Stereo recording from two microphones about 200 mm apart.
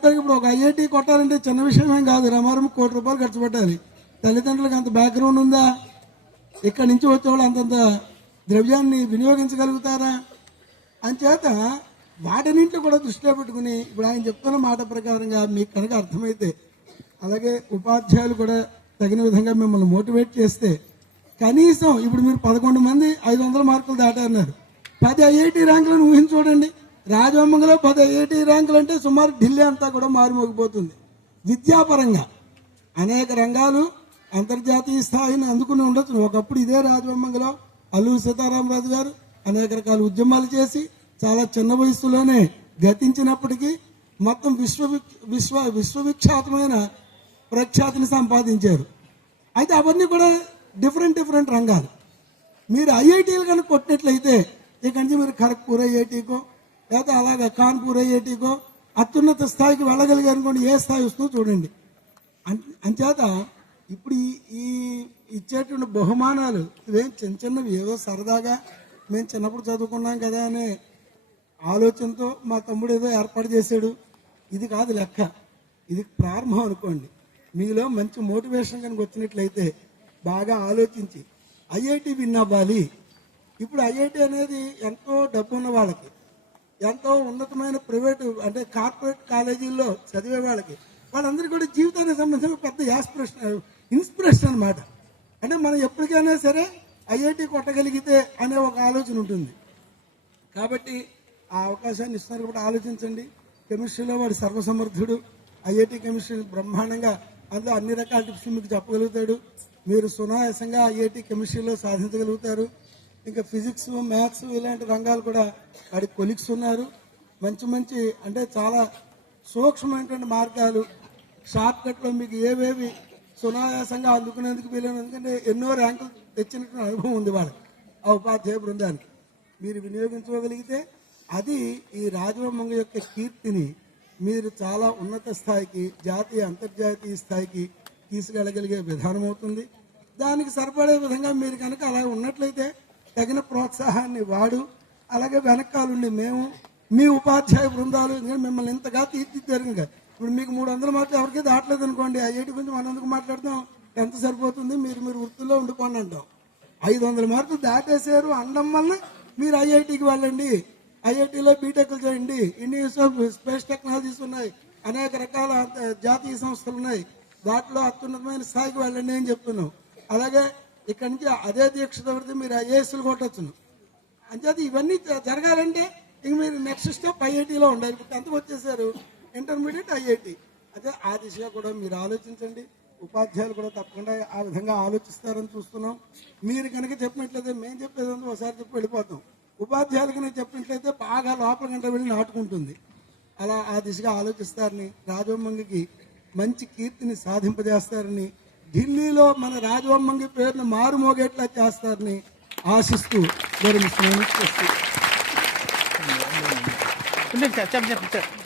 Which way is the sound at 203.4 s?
10° left (ahead or behind).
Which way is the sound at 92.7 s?
60° right (ahead or behind).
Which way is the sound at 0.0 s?
65° right (ahead or behind).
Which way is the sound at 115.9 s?
60° right (ahead or behind).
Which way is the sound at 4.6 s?
65° right (ahead or behind).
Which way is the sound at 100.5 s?
60° right (ahead or behind).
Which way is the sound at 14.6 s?
65° right (ahead or behind).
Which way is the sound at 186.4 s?
55° right (ahead or behind).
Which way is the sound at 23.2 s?
70° right (ahead or behind).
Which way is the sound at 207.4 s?
Centre (ahead or behind).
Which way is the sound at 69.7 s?
55° right (ahead or behind).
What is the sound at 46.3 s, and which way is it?
A man's voice, 55° right (ahead or behind).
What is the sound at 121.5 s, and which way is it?
Speech, 60° right (ahead or behind).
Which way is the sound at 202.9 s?
35° left (ahead or behind).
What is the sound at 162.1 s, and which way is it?
A woman's voice, 60° right (ahead or behind).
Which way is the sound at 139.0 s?
60° right (ahead or behind).